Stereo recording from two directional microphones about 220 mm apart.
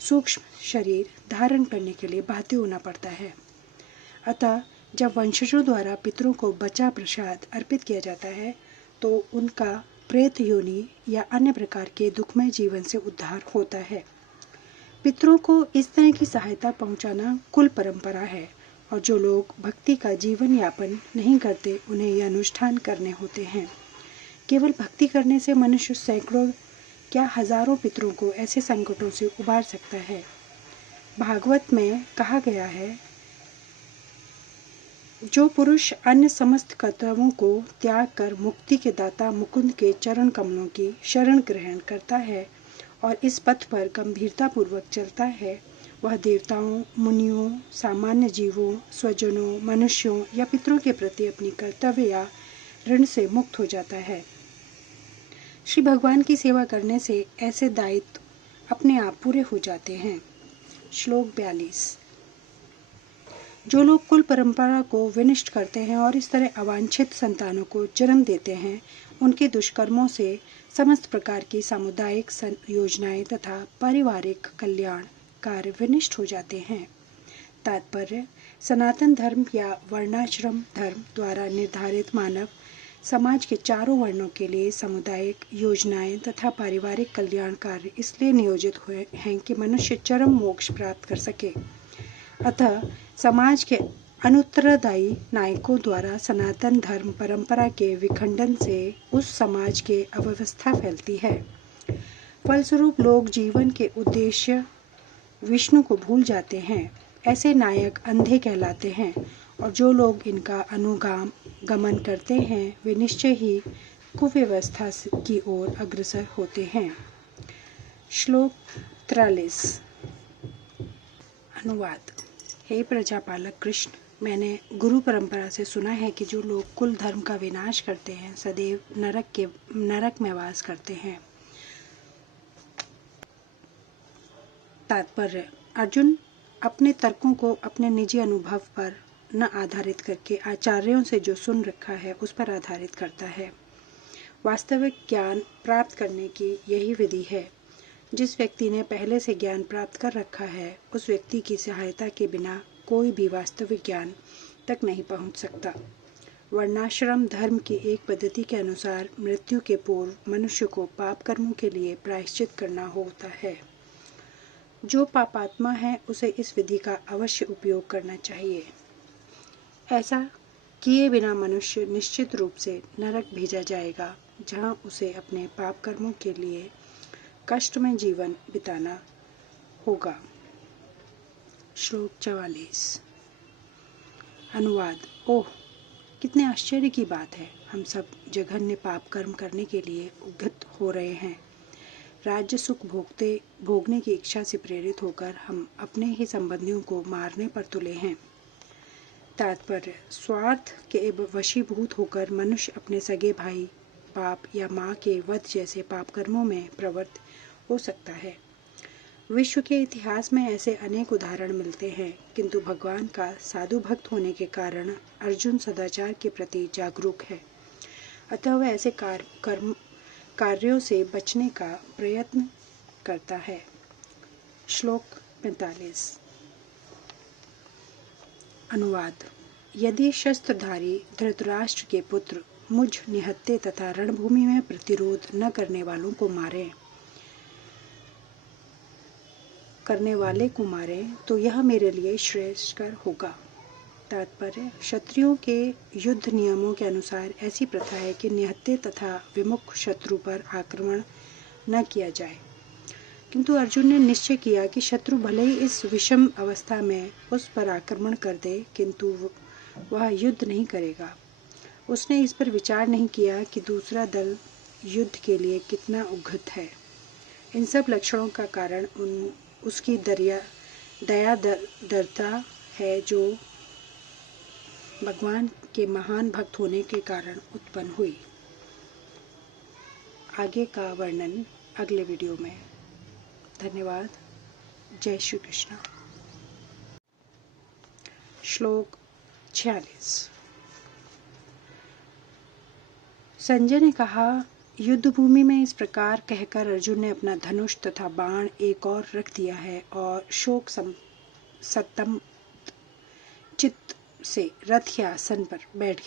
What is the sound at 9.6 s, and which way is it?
A woman's voice, 35° right (ahead or behind).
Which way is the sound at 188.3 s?
40° right (ahead or behind).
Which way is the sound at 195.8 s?
35° right (ahead or behind).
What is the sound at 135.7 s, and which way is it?
Speech, 40° right (ahead or behind).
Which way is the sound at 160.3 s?
40° right (ahead or behind).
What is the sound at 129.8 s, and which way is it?
Speech, 35° right (ahead or behind).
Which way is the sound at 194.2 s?
35° right (ahead or behind).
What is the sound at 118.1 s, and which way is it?
Speech, 35° right (ahead or behind).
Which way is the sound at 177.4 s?
40° right (ahead or behind).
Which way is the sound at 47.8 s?
35° right (ahead or behind).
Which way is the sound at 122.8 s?
40° right (ahead or behind).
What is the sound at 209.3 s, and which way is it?
Speech, 40° right (ahead or behind).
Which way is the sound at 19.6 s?
35° right (ahead or behind).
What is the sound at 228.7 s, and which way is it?
A woman's voice, 35° right (ahead or behind).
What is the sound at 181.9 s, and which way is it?
Speech, 40° right (ahead or behind).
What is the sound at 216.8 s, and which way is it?
Speech, 45° right (ahead or behind).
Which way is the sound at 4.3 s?
35° right (ahead or behind).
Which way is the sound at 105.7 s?
30° right (ahead or behind).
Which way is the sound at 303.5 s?
35° right (ahead or behind).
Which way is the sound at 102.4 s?
35° right (ahead or behind).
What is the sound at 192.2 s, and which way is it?
Speech, 35° right (ahead or behind).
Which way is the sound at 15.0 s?
35° right (ahead or behind).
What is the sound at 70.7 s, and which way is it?
Speech, 35° right (ahead or behind).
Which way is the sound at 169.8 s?
35° right (ahead or behind).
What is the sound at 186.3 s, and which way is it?
Speech, 35° right (ahead or behind).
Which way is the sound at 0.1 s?
35° right (ahead or behind).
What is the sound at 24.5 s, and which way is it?
Speech, 40° right (ahead or behind).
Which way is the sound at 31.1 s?
40° right (ahead or behind).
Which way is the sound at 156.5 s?
40° right (ahead or behind).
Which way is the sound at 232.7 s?
40° right (ahead or behind).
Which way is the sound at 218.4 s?
40° right (ahead or behind).